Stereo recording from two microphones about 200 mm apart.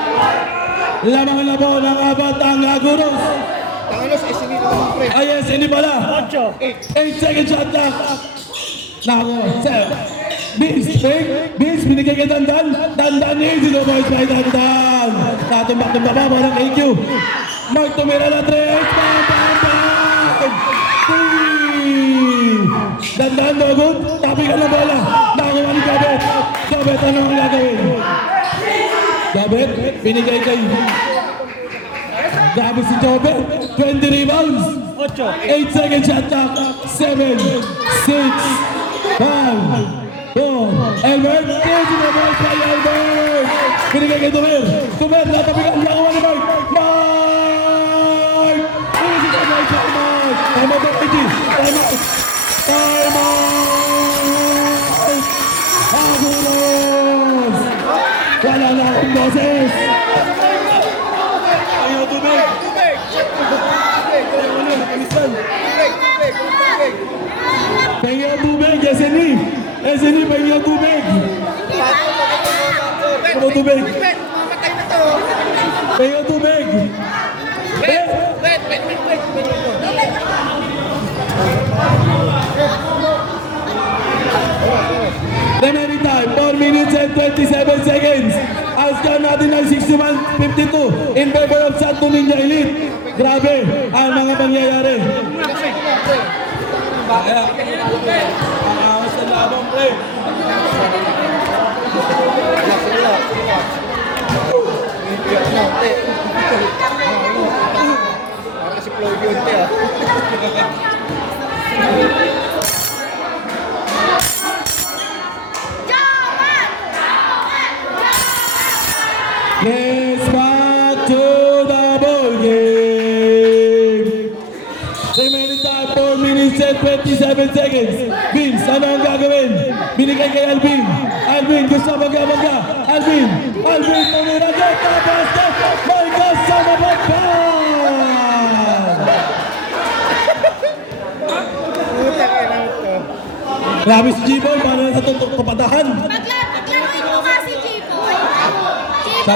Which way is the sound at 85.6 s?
55° left (ahead or behind).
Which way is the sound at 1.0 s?
55° left (ahead or behind).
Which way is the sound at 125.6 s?
55° left (ahead or behind).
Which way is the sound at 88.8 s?
55° left (ahead or behind).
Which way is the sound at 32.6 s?
55° left (ahead or behind).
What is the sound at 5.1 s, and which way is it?
A man's voice, 55° left (ahead or behind).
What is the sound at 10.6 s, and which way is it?
A man's voice, 55° left (ahead or behind).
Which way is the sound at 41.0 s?
55° left (ahead or behind).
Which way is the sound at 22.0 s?
55° left (ahead or behind).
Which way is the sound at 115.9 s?
60° left (ahead or behind).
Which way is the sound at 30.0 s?
55° left (ahead or behind).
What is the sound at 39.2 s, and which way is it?
Speech, 55° left (ahead or behind).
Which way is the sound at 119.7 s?
55° left (ahead or behind).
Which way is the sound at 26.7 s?
55° left (ahead or behind).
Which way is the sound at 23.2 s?
55° left (ahead or behind).